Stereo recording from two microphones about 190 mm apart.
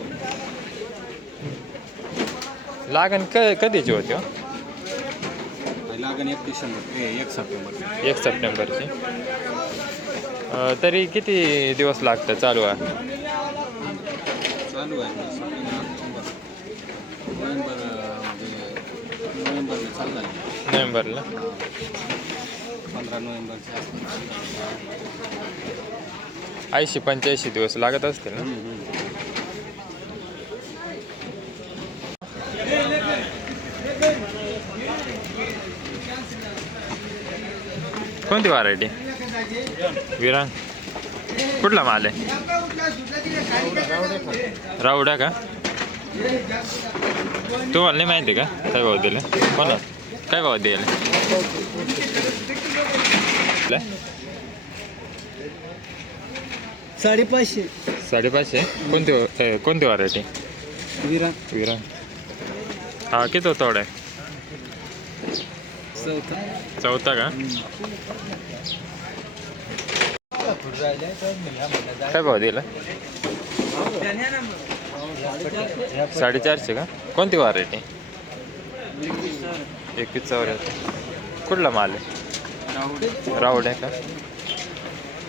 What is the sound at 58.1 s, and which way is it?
Speech, 50° right (ahead or behind).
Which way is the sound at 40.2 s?
35° right (ahead or behind).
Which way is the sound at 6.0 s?
35° right (ahead or behind).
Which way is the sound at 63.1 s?
30° right (ahead or behind).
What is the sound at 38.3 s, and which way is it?
Speech, 20° right (ahead or behind).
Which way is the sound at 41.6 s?
15° right (ahead or behind).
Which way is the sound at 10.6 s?
35° right (ahead or behind).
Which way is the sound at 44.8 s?
30° right (ahead or behind).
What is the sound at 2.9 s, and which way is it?
Speech, 20° right (ahead or behind).